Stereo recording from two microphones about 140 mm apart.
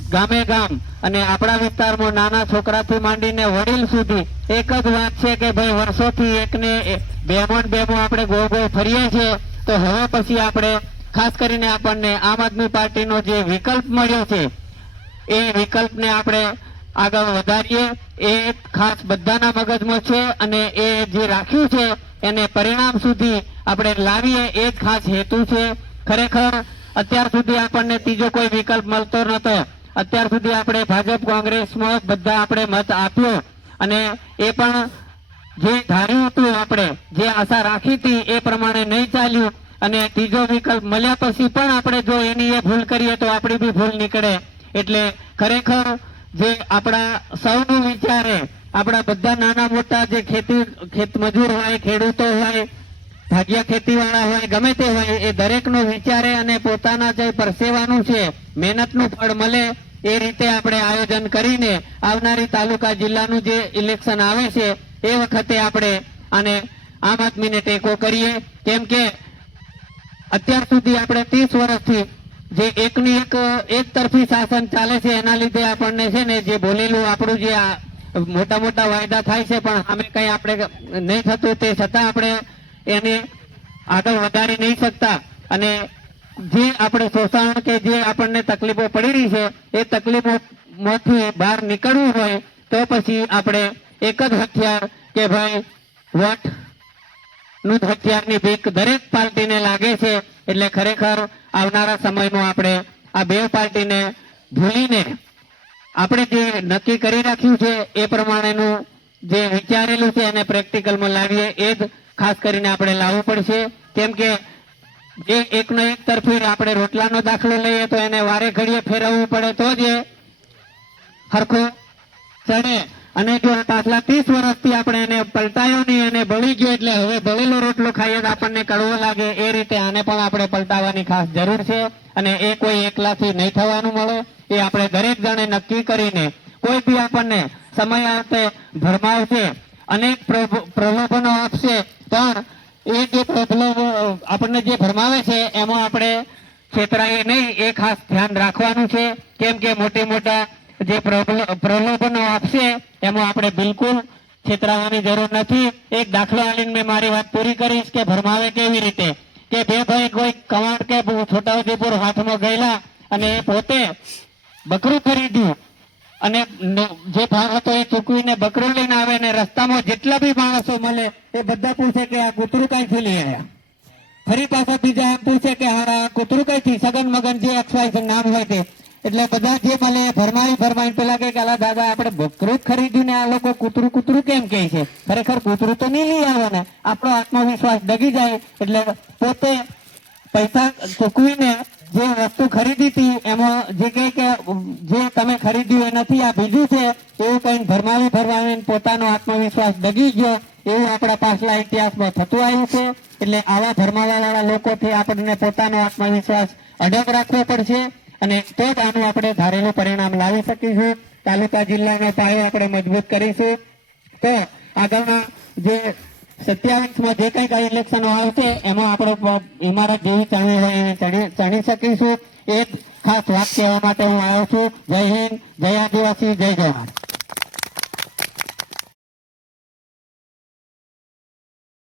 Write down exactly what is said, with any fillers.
ગામે ગામ અને આપણા વિસ્તારમાં નાના છોકરાથી માંડીને વડીલ સુધી એક જ વાત છે કે ભાઈ વર્ષોથી એકને બેમો બેમો આપણે ગો ગો ફરીએ છીએ, તો હવે પછી આપણે ખાસ કરીને આપણને આમ આદમી પાર્ટીનો જે વિકલ્પ મળ્યો છે એ વિકલ્પને આપણે આગળ વધારીએ એ ખાસ બધાના મગજમાં છે અને એ જે રાખ્યું છે એને પરિણામ સુધી આપણે લાવીએ એ જ ખાસ હેતુ છે. ખરેખર અત્યાર સુધી આપણને ત્રીજો કોઈ વિકલ્પ મળતો નતો. અત્યાર સુધી આપણે ભાજપ કોંગ્રેસમાં બધા આપણે મત આપ્યો અને એ પણ જે ધાર્યું હતું આપણે જે આશા રાખી હતી એ પ્રમાણે નહીં ચાલ્યું અને ત્રીજો વિકલ્પ મળ્યા પછી પણ આપણે જો એની એ ભૂલ કરીએ તો આપણી બી ભૂલ નીકળે. એટલે ખરેખર જે આપણા સૌનું વિચારે આપણા બધા નાના મોટા જે ખેતી ખેત મજૂર હોય, ખેડૂતો હોય, ભાગ્યા ખેતીવાળા હોય, ગમે તે હોય, એ દરેકનો વિચારે અને પોતાના જે પરસેવાનું છે મહેનતનું ફળ મળે એ રીતે આપણે આયોજન કરીને આવનારી તાલુકા જિલ્લાનું જે ઇલેક્શન આવે છે એ વખતે આપણે આને આમ આદમીને ટેકો કરીએ. કેમ કે અત્યાર સુધી આપણે ત્રીસ વર્ષથી જે એકની એક એક તરફી શાસન ચાલે છે એના લીધે આપણને છે ને જે બોલેલું આપણું જે મોટા મોટા વાયદા થાય છે પણ સામે કઈ આપણે નહીં થતું, તે છતાં આપણે એને આગળ વધારી નહીં શકતા અને જે આપણે શોષણ કે જે આપણને તકલીફો પડી રહી છે એ તકલીફોમાંથી બહાર નીકળવું હોય તો પછી આપણે એક જ હથિયાર કે ભાઈ વોટ નું હથિયારની ભીખ દરેક પાર્ટીને લાગે છે. એટલે ખરેખર આવનારા સમયમાં આપણે આ બે પાર્ટીને ભૂલીને આપણે જે નક્કી કરી રાખ્યું છે એ પ્રમાણેનું જે વિચારેલું છે એને પ્રેક્ટિકલમાં લાવીએ એ જ ખાસ કરીને આપણે લાવવું પડશે. કેમ કે જે એકનો એક તરફી આપણે રોટલાનો દાખલો લઈએ તો એને વારે ઘડીએ ફેરવવું પડે તો જ હરખું ચડે અને જો પાછલા ત્રીસ વર્ષથી આપણે એને પલટાયો નહીં અને બળી ગયો એટલે હવે બળેલો રોટલો ખાઈએ તો આપણને કડવો લાગે એ રીતે આને પણ આપણે પલટાવવાની ખાસ જરૂર છે અને એ કોઈ એકલાથી નહીં થવાનું મળે. એ આપણે દરેક જણે નક્કી કરીને કોઈ બી આપણને સમય આવતે ભરમાવશે, અનેક પ્રલોભનો આપશે, પણ એ જે આપણને જે ભરમાવે છે એમાં આપણે છેતરાઈએ નહીં એ ખાસ ધ્યાન રાખવાનું છે. કેમ કે મોટી મોટા જે પ્રલોભનો આપશે એમાં આપણે બિલકુલ છેતરાવાની જરૂર નથી. એક દાખલો આલીને મેં મારી વાત પૂરી કરીશ કે ભરમાવે કેવી રીતે કે બે ભાઈ કોઈ કવાંટ કે છોટાઉદેપુર હાથમાં ગયેલા અને એ પોતે બકરું ખરીદ્યું અને જે ભાવ હતો એ ચૂકવીને બકરું લઈને આવે ને રસ્તામાં જેટલા બી માણસો મળે એ બધા પૂછે કે આ કૂતરું કઈથી લઈ આવ્યા. ફરી પાછા બીજા એમ પૂછે કે હા કૂતરું કઈથી, સગન મગન જે એક્સવાય નામ હોય તે. એટલે બધા જે મળે ભરમાઈ ભરમાઈ પેલા કે અલા દાદા આપણે બકરું ખરીદ્યું ને આ લોકો કૂતરું કૂતરું કેમ કહે છે. ખરેખર કૂતરું તો નહીં લઈ આવે ને, આપણો આત્મવિશ્વાસ ડગી જાય. એટલે પોતે પૈસા ચૂકવીને જે વસ્તુ ખરીદી હતી એમાં જે કહે કે જે તમે ખરીદ્યું એ નથી આ બીજું છે એવું કઈ ભરમાવી ભરમાવીને પોતાનો આત્મવિશ્વાસ ડગી ગયો એવું આપણા પાછલા ઇતિહાસમાં થતું આવ્યું છે. એટલે આવા ભરમાવા વાળા લોકોથી આપણને પોતાનો આત્મવિશ્વાસ અડગ રાખવો પડશે અને તો જ આનું આપણે ધારેલું પરિણામ લાવી શકીશું. તાલુકા જિલ્લાનો પાયો આપણે મજબૂત કરીશું તો આગળના જે સત્યાવીસમાં જે કઈ કઈ ઇલેક્શનો આવશે એમાં આપણે ઇમારત જેવી ચણી હોય એવી ચણી શકીશું. એ જ ખાસ વાત કહેવા માટે હું આવ્યો છું. જય હિન્દ, જય આદિવાસી, જય જવાહર.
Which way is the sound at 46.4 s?
60° left (ahead or behind).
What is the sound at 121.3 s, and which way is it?
Speech, 45° left (ahead or behind).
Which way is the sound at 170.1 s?
30° left (ahead or behind).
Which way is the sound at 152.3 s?
45° left (ahead or behind).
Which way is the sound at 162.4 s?
40° left (ahead or behind).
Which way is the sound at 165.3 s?
45° left (ahead or behind).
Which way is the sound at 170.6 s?
60° left (ahead or behind).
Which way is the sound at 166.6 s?
30° left (ahead or behind).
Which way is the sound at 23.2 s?
50° left (ahead or behind).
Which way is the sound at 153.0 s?
40° left (ahead or behind).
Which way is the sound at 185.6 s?
45° left (ahead or behind).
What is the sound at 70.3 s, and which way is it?
Speech, 55° left (ahead or behind).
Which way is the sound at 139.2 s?
50° left (ahead or behind).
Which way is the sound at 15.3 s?
55° left (ahead or behind).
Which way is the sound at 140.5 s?
40° left (ahead or behind).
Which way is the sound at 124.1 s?
50° left (ahead or behind).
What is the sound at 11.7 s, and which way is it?
A man's voice, 45° left (ahead or behind).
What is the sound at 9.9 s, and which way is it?
A man's voice, 45° left (ahead or behind).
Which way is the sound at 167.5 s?
50° left (ahead or behind).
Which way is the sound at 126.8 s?
50° left (ahead or behind).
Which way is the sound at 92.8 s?
55° left (ahead or behind).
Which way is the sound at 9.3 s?
30° left (ahead or behind).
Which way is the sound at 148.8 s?
45° left (ahead or behind).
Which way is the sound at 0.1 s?
50° left (ahead or behind).